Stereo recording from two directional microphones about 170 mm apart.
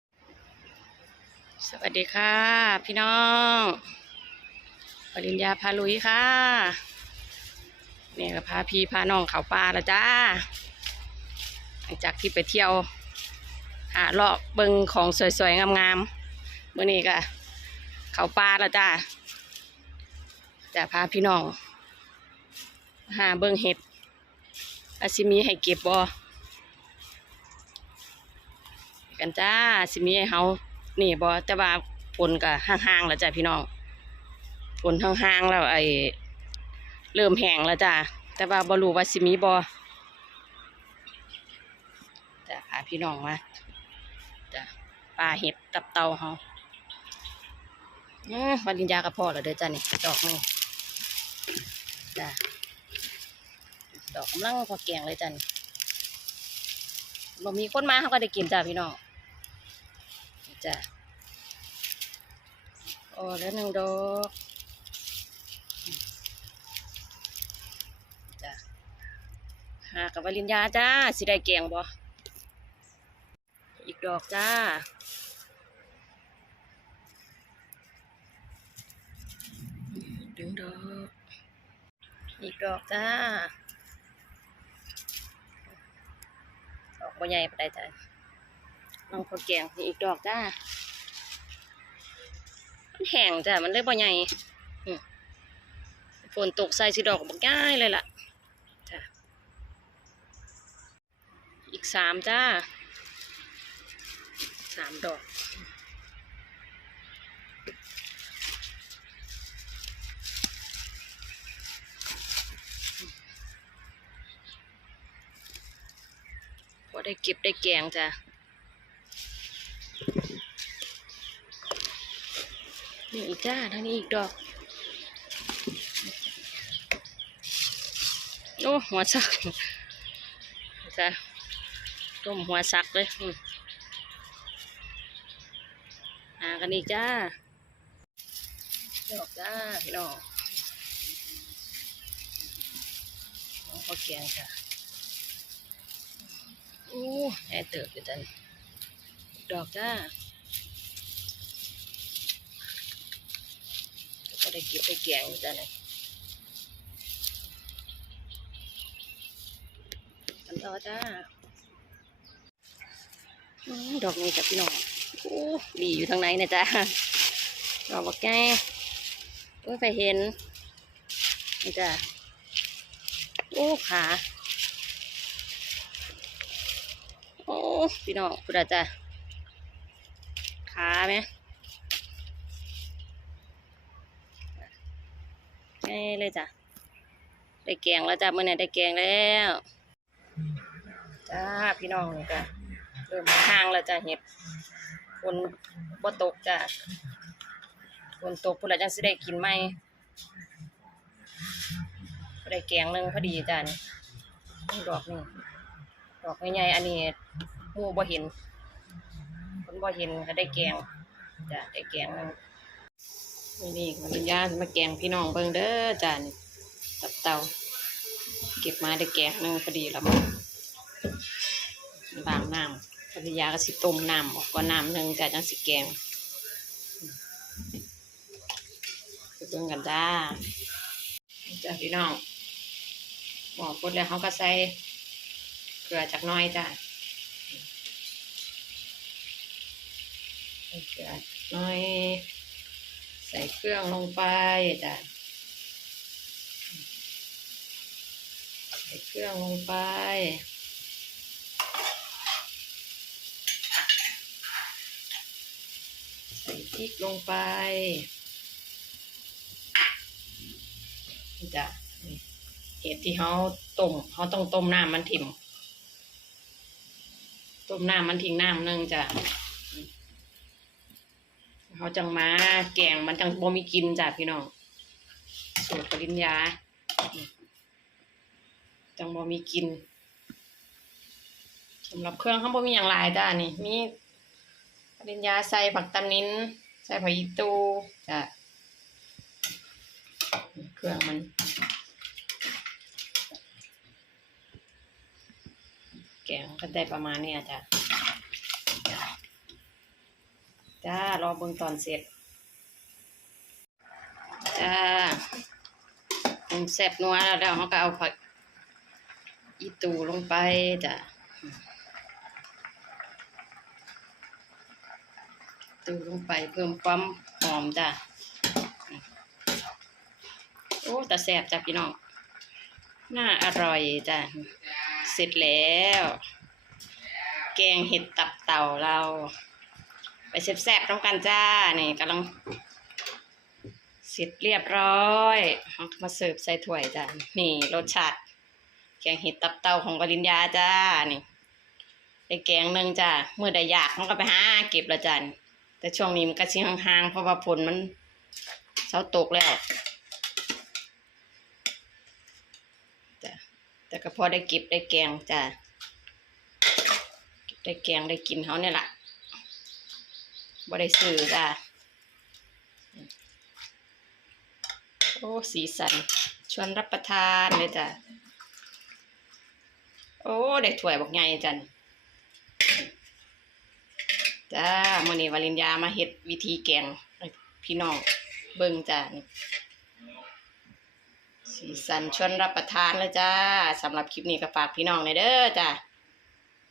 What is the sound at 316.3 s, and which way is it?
Speech, 5° right (ahead or behind).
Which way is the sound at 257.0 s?
10° right (ahead or behind).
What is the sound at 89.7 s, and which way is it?
Speech, 15° left (ahead or behind).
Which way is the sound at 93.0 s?
Centre (ahead or behind).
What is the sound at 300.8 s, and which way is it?
Speech, centre (ahead or behind).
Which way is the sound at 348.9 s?
5° right (ahead or behind).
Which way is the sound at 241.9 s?
10° right (ahead or behind).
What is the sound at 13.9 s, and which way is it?
Speech, 10° left (ahead or behind).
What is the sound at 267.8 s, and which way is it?
Speech, 5° right (ahead or behind).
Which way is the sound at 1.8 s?
10° left (ahead or behind).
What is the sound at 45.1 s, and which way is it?
A woman's voice, 5° left (ahead or behind).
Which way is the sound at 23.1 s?
20° left (ahead or behind).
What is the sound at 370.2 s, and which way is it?
Speech, 10° right (ahead or behind).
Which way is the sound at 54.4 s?
Centre (ahead or behind).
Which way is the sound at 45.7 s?
10° left (ahead or behind).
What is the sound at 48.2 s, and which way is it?
Speech, 5° left (ahead or behind).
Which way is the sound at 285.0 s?
Centre (ahead or behind).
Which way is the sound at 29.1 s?
10° left (ahead or behind).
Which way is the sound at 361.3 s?
Centre (ahead or behind).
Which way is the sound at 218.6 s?
Centre (ahead or behind).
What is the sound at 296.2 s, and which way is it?
Speech, centre (ahead or behind).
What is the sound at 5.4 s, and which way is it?
Speech, 10° left (ahead or behind).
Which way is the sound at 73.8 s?
Centre (ahead or behind).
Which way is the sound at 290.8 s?
5° left (ahead or behind).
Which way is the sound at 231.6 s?
5° right (ahead or behind).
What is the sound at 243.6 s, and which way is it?
Speech, 15° right (ahead or behind).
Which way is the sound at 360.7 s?
5° right (ahead or behind).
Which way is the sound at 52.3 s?
45° left (ahead or behind).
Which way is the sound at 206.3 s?
Centre (ahead or behind).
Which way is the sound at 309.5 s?
Centre (ahead or behind).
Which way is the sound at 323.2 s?
5° right (ahead or behind).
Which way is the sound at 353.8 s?
5° right (ahead or behind).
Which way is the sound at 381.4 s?
5° left (ahead or behind).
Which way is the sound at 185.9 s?
Centre (ahead or behind).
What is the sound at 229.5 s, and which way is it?
Speech, centre (ahead or behind).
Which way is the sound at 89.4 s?
5° left (ahead or behind).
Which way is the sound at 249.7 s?
15° right (ahead or behind).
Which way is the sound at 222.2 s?
Centre (ahead or behind).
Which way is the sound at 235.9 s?
5° right (ahead or behind).